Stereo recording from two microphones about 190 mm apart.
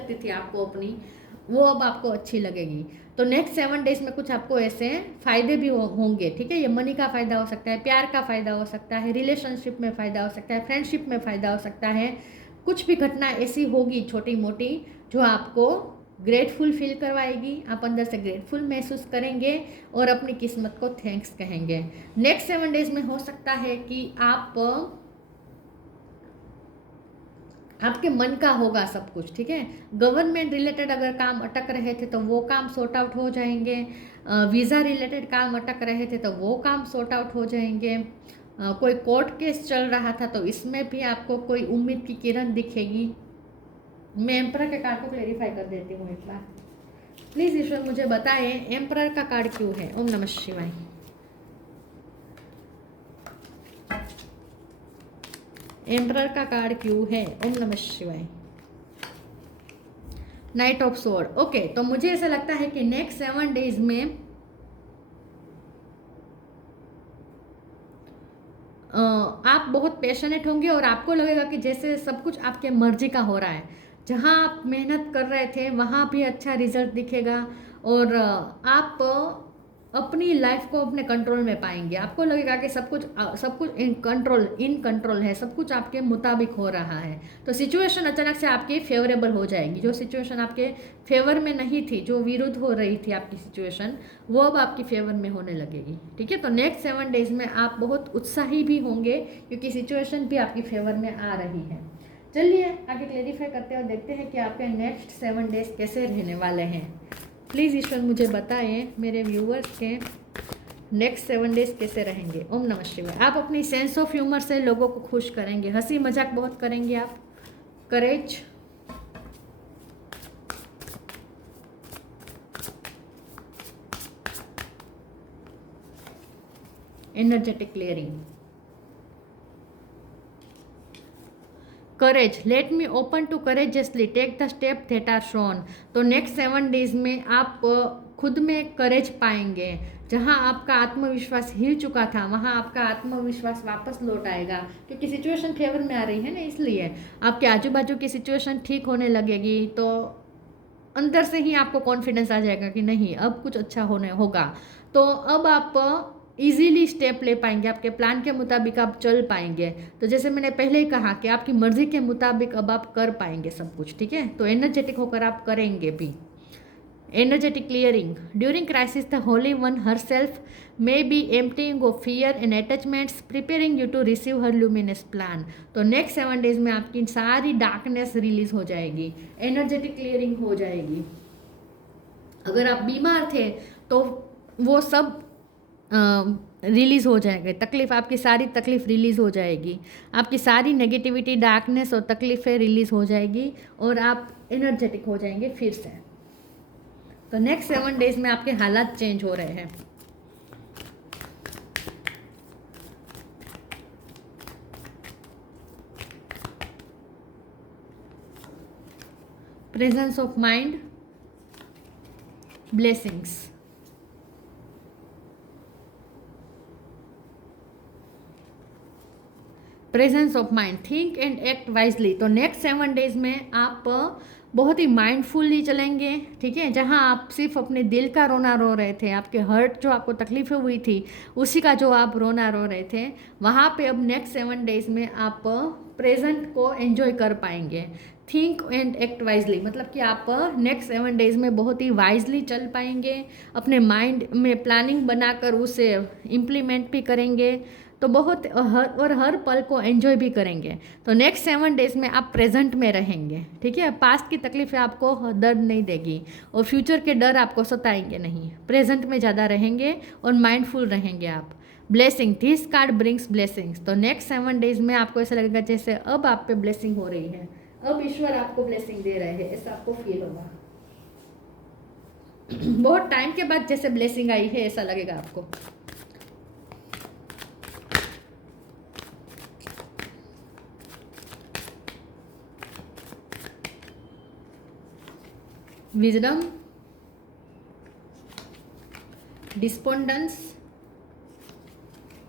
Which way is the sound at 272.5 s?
50° right (ahead or behind).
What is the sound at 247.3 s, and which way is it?
A woman's voice, 60° right (ahead or behind).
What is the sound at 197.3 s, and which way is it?
A woman's voice, 55° right (ahead or behind).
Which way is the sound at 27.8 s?
50° right (ahead or behind).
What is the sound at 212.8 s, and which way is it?
A woman's voice, 55° right (ahead or behind).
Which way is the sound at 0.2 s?
55° right (ahead or behind).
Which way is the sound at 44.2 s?
50° right (ahead or behind).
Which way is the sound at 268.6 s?
60° right (ahead or behind).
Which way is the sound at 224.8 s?
50° right (ahead or behind).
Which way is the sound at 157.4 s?
60° right (ahead or behind).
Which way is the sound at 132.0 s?
60° right (ahead or behind).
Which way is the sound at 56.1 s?
55° right (ahead or behind).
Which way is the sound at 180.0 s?
60° right (ahead or behind).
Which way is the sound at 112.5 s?
55° right (ahead or behind).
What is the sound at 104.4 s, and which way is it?
A woman's voice, 50° right (ahead or behind).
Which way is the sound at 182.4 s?
60° right (ahead or behind).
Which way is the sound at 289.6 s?
50° right (ahead or behind).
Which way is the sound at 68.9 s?
55° right (ahead or behind).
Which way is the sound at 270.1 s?
60° right (ahead or behind).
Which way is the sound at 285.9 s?
55° right (ahead or behind).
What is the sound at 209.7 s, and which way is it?
A woman's voice, 55° right (ahead or behind).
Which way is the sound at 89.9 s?
55° right (ahead or behind).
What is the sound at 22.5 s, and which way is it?
A woman's voice, 50° right (ahead or behind).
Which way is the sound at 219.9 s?
55° right (ahead or behind).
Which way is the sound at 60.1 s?
55° right (ahead or behind).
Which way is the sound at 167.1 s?
60° right (ahead or behind).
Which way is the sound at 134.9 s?
60° right (ahead or behind).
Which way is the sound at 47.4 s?
50° right (ahead or behind).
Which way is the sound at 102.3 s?
50° right (ahead or behind).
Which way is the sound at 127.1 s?
55° right (ahead or behind).